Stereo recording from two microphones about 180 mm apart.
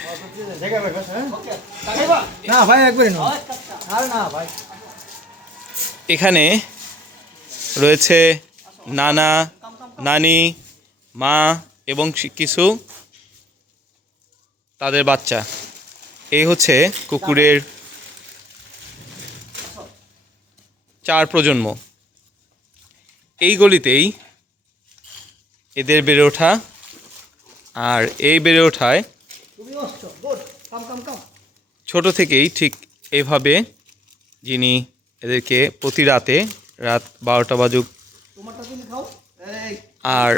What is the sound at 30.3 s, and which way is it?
Sizzle, 50° right (ahead or behind).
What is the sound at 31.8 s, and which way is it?
Speech, 10° right (ahead or behind).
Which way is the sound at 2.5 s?
55° right (ahead or behind).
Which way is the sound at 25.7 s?
15° right (ahead or behind).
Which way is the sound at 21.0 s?
10° right (ahead or behind).